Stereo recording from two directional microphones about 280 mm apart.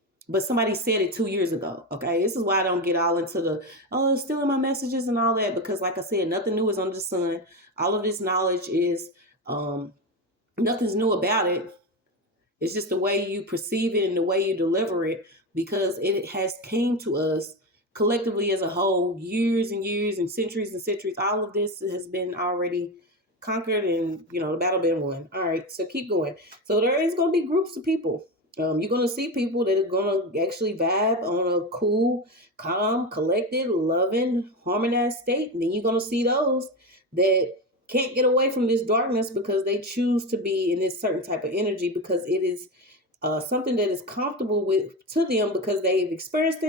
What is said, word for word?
But somebody said it two years ago. Okay. This is why I don't get all into the, oh, stealing my messages and all that. Because like I said, nothing new is under the sun. All of this knowledge is, um, nothing's new about it. It's just the way you perceive it and the way you deliver it, because it has came to us collectively as a whole, years and years and centuries and centuries. All of this has been already conquered and, you know, the battle been won. All right. So keep going. So there is going to be groups of people. Um, you're going to see people that are going to actually vibe on a cool, calm, collected, loving, harmonized state. And then you're going to see those that can't get away from this darkness because they choose to be in this certain type of energy because it is uh, something that is comfortable with to them because they've experienced it.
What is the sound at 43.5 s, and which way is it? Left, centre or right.
Speech, right.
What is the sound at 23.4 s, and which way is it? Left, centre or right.
Speech, right.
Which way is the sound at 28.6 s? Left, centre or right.
Right.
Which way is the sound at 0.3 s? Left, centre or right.
Right.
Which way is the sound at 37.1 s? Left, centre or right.
Right.